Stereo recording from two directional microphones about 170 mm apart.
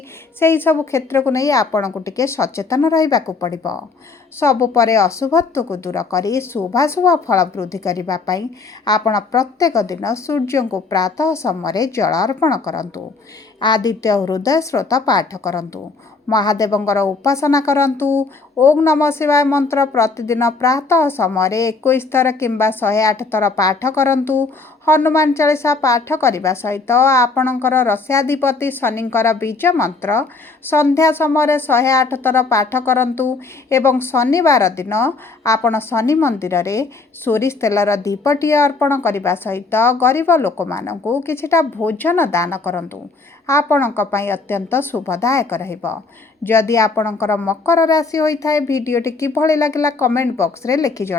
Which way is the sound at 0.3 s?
15° left (ahead or behind).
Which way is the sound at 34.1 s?
15° left (ahead or behind).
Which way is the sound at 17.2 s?
20° left (ahead or behind).